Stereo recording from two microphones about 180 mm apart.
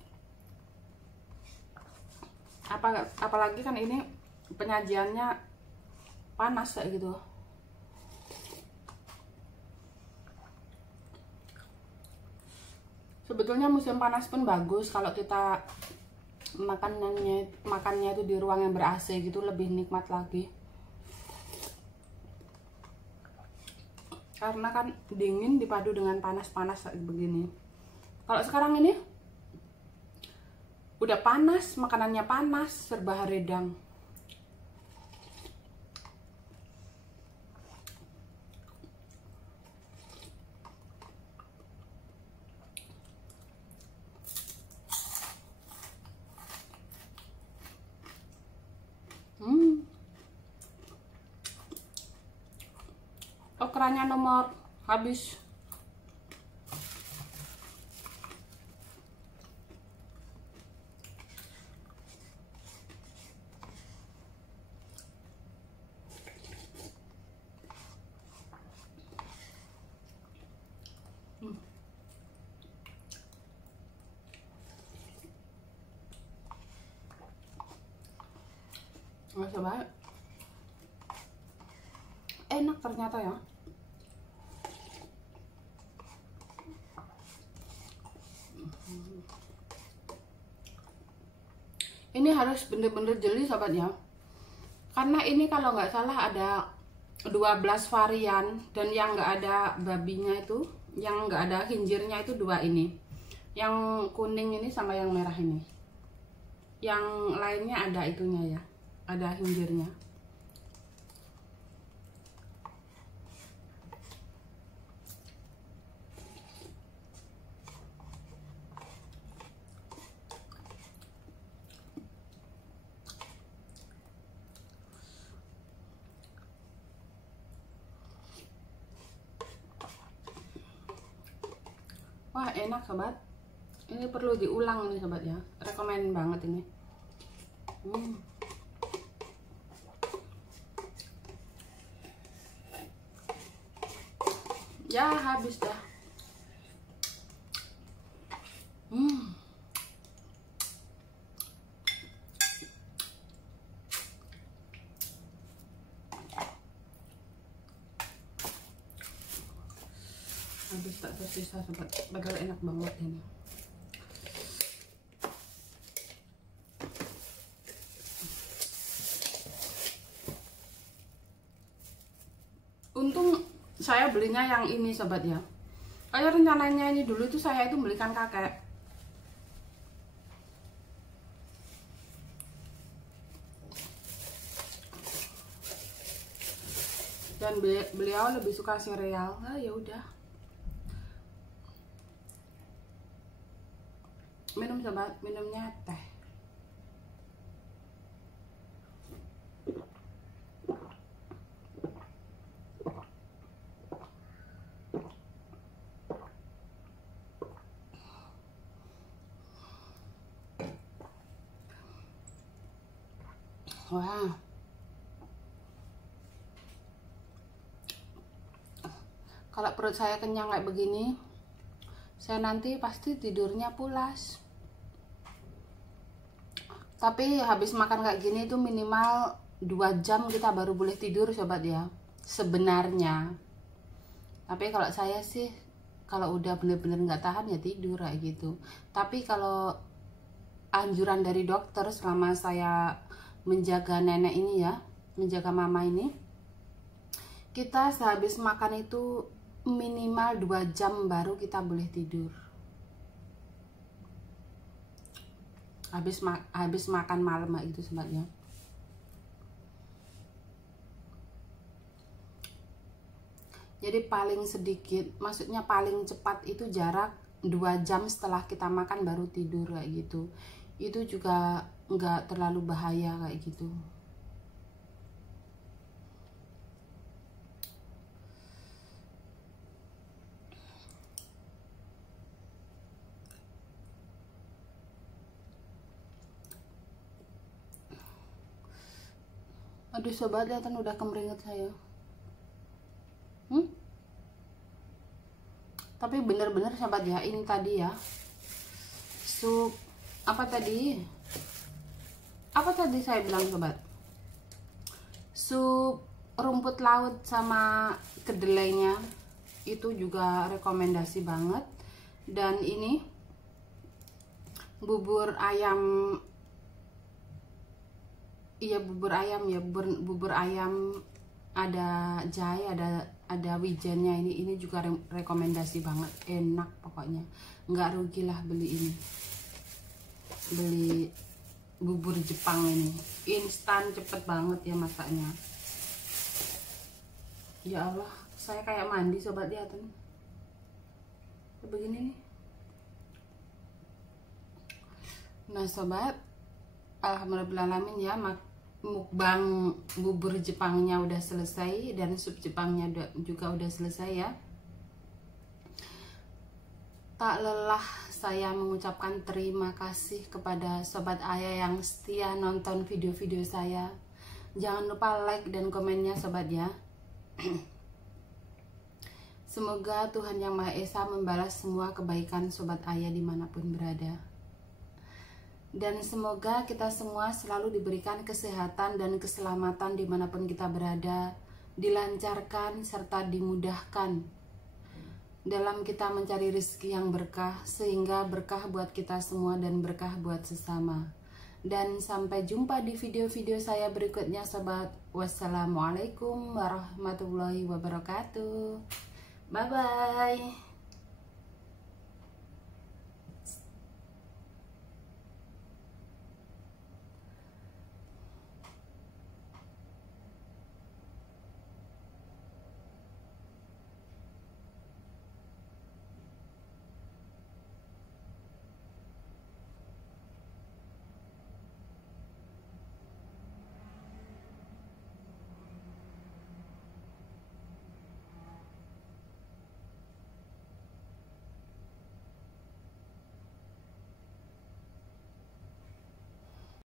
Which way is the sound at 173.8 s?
Centre (ahead or behind).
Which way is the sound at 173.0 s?
Centre (ahead or behind).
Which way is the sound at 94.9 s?
Centre (ahead or behind).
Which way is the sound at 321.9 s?
5° left (ahead or behind).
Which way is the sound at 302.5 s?
5° left (ahead or behind).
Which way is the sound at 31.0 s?
Centre (ahead or behind).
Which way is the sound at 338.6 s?
10° left (ahead or behind).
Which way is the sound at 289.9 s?
Centre (ahead or behind).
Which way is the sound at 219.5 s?
5° left (ahead or behind).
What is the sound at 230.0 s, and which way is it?
A woman's voice, centre (ahead or behind).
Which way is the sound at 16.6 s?
5° left (ahead or behind).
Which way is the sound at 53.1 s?
Centre (ahead or behind).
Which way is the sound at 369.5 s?
5° left (ahead or behind).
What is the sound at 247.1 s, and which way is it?
A woman's voice, 5° left (ahead or behind).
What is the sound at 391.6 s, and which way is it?
A woman's voice, 5° left (ahead or behind).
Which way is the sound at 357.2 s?
Centre (ahead or behind).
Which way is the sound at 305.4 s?
5° left (ahead or behind).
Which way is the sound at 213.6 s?
Centre (ahead or behind).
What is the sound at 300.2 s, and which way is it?
Speech, 5° left (ahead or behind).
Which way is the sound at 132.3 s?
Centre (ahead or behind).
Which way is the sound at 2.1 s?
5° left (ahead or behind).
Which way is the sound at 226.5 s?
Centre (ahead or behind).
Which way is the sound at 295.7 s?
5° left (ahead or behind).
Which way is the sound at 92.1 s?
Centre (ahead or behind).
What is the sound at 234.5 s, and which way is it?
A woman's voice, centre (ahead or behind).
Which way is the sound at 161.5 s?
5° right (ahead or behind).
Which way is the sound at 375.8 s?
Centre (ahead or behind).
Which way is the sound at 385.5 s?
5° left (ahead or behind).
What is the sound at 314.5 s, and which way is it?
Speech, 5° left (ahead or behind).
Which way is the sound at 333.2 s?
10° left (ahead or behind).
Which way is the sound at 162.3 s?
20° right (ahead or behind).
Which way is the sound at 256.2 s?
5° left (ahead or behind).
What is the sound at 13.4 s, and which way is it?
Speech, 5° left (ahead or behind).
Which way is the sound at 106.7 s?
Centre (ahead or behind).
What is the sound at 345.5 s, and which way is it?
A woman's voice, 5° left (ahead or behind).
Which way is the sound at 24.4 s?
5° left (ahead or behind).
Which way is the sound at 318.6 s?
5° left (ahead or behind).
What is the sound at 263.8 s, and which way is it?
A woman's voice, centre (ahead or behind).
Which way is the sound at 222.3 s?
Centre (ahead or behind).